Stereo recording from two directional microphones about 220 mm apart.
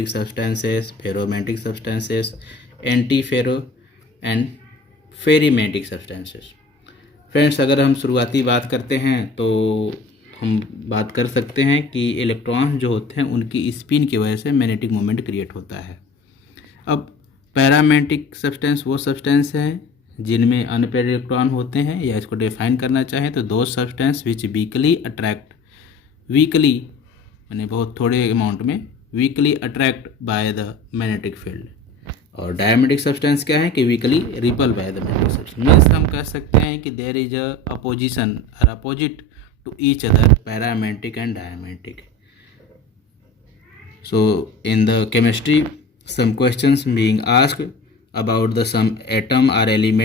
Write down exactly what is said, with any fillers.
substances, ferromantic substances, anti-ferro and फेरीमेटिक substances. Friends, अगर हम शुरुआती बात करते हैं तो हम बात कर सकते हैं कि इलेक्ट्रॉन्स जो होते हैं उनकी स्पिन की वजह से मैग्नेटिक मोमेंट क्रिएट होता है। अब पैरामैग्नेटिक सब्सटेंस वो सब्सटेंस हैं जिनमें अनपेयर्ड इलेक्ट्रॉन होते हैं, या इसको डिफाइन करना चाहें तो दो substance which weekly attract weekly यानी बहुत थोड़े अमाउंट में weekly attract by the magnetic field. और डायमेटिक सब्सटेंस क्या है कि weekly ripple by the magnetic substance. Means हम कह सकते हैं कि देयर इज अ अपोजिशन और opposite to each other paramagnetic and डायमेटिक। So in the chemistry some questions being asked about the some atom or element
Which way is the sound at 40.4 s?
45° left (ahead or behind).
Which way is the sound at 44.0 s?
50° left (ahead or behind).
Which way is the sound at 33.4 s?
50° left (ahead or behind).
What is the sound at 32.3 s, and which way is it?
Speech, 50° left (ahead or behind).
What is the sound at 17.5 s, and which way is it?
Speech, 60° left (ahead or behind).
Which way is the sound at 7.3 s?
50° left (ahead or behind).